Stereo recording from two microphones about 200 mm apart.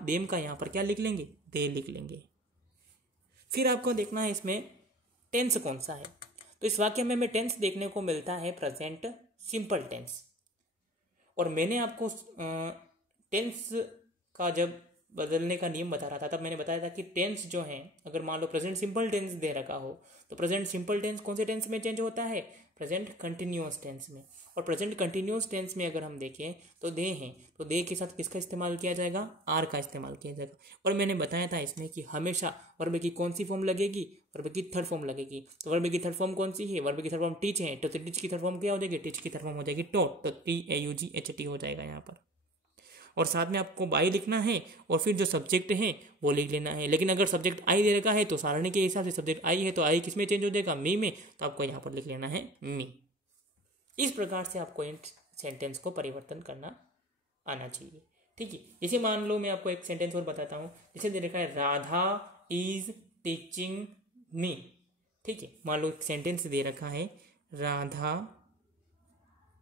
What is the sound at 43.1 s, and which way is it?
Speech, 50° right (ahead or behind).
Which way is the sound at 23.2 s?
40° right (ahead or behind).